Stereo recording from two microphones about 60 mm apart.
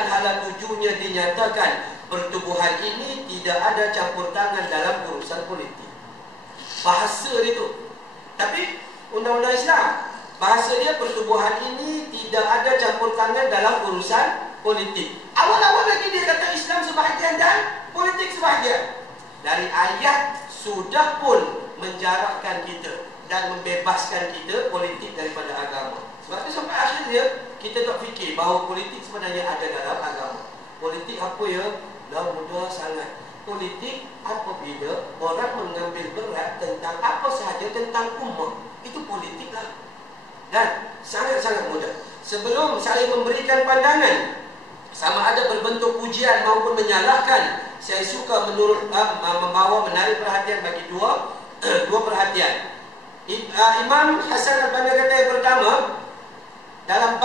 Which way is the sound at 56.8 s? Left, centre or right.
Right.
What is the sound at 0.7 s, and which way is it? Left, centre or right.
A man's voice, right.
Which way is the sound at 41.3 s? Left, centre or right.
Right.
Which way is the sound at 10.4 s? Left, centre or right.
Right.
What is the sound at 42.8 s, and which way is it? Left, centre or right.
A woman's voice, right.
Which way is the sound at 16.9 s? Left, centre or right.
Right.